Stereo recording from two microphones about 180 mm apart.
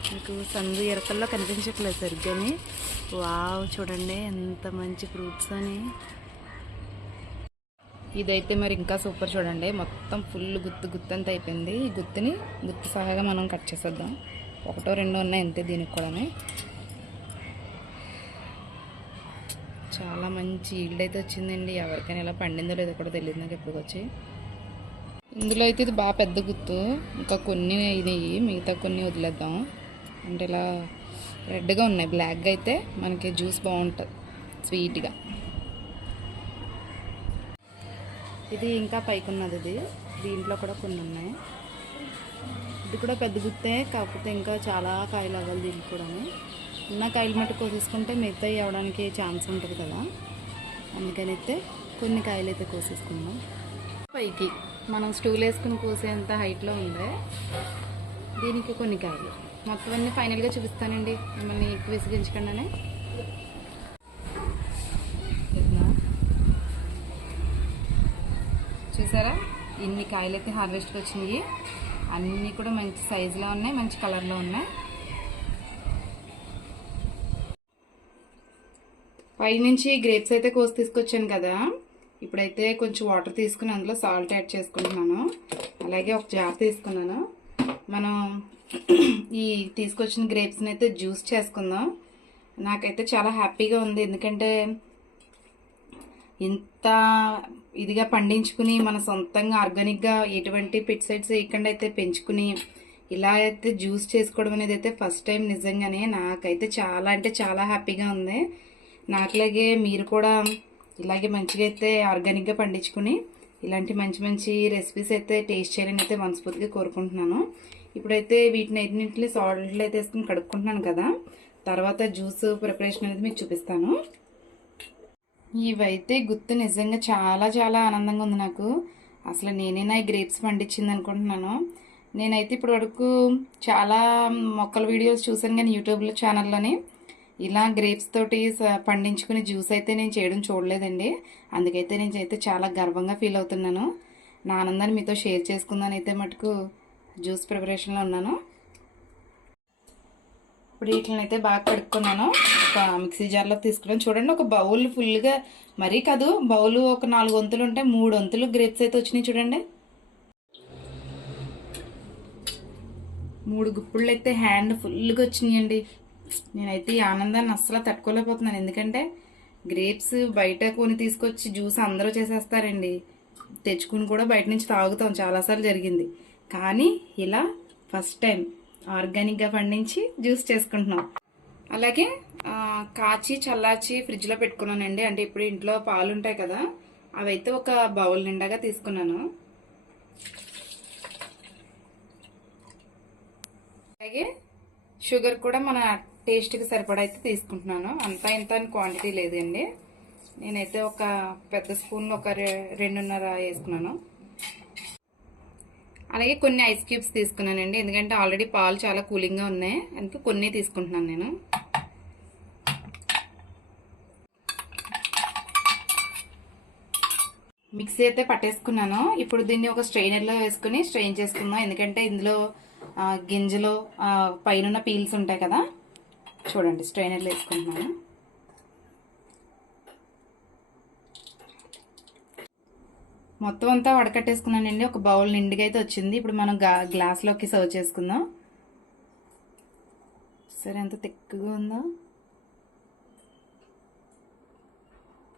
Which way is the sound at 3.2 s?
5° left (ahead or behind).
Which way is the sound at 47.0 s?
45° right (ahead or behind).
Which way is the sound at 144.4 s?
45° left (ahead or behind).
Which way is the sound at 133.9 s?
40° left (ahead or behind).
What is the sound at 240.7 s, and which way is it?
Speech, 45° left (ahead or behind).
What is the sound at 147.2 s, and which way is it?
Speech, 45° left (ahead or behind).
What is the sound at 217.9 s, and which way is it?
A woman's voice, 45° left (ahead or behind).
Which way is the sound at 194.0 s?
55° right (ahead or behind).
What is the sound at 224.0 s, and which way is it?
Speech, 40° left (ahead or behind).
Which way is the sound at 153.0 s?
40° left (ahead or behind).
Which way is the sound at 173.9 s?
55° left (ahead or behind).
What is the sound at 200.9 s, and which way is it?
A woman's voice, 55° right (ahead or behind).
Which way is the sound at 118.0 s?
45° left (ahead or behind).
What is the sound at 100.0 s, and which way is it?
Speech, 55° left (ahead or behind).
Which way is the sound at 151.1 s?
30° left (ahead or behind).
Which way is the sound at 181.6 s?
65° right (ahead or behind).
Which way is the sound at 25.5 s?
45° right (ahead or behind).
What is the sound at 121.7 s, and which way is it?
A woman's voice, 45° left (ahead or behind).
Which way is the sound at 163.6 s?
55° left (ahead or behind).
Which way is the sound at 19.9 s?
55° right (ahead or behind).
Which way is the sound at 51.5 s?
45° right (ahead or behind).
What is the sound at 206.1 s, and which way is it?
A woman's voice, 60° right (ahead or behind).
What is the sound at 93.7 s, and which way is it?
Speech, 40° left (ahead or behind).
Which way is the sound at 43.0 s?
45° right (ahead or behind).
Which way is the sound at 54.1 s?
70° right (ahead or behind).